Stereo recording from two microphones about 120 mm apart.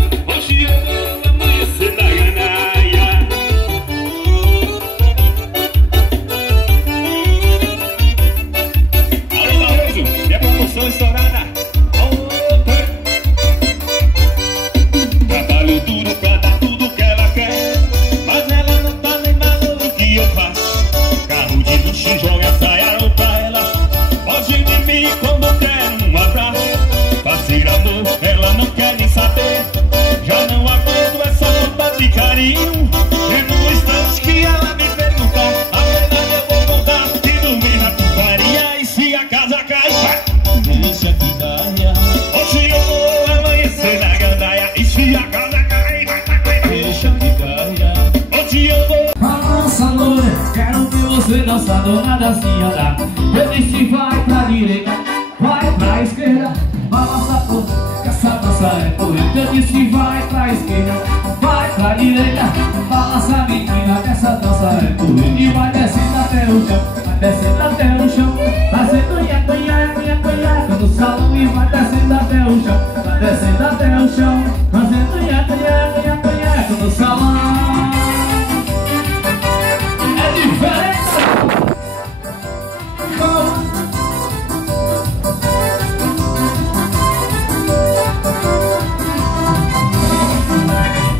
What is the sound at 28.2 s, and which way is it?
Music, 40° right (ahead or behind).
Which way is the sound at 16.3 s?
30° right (ahead or behind).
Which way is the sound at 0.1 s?
35° right (ahead or behind).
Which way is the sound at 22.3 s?
45° right (ahead or behind).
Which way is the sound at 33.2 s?
35° right (ahead or behind).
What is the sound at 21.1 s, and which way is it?
Music, 30° right (ahead or behind).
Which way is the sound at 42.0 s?
25° right (ahead or behind).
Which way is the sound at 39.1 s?
40° right (ahead or behind).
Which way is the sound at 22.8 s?
45° right (ahead or behind).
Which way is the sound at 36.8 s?
25° right (ahead or behind).